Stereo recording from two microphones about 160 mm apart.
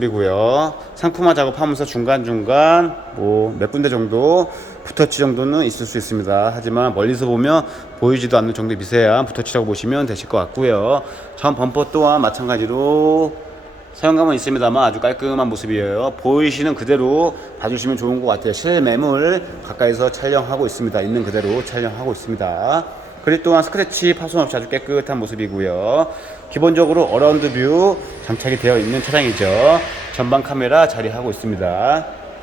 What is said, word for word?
그리고요 상품화 작업하면서 중간중간 뭐 몇 군데 정도 붓터치 정도는 있을 수 있습니다. 하지만 멀리서 보면 보이지도 않는 정도의 미세한 붓터치라고 보시면 되실 것 같고요. 전 범퍼 또한 마찬가지로 사용감은 있습니다만 아주 깔끔한 모습이에요. 보이시는 그대로 봐주시면 좋은 것 같아요. 실매물 가까이서 촬영하고 있습니다. 있는 그대로 촬영하고 있습니다. 그리고 또한 스크래치 파손 없이 아주 깨끗한 모습이고요. 기본적으로 어라운드 뷰 장착이 되어 있는 차량이죠. 전방 카메라 자리하고 있습니다.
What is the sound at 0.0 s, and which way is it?
Speech, centre (ahead or behind).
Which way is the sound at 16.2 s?
Centre (ahead or behind).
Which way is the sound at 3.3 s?
15° right (ahead or behind).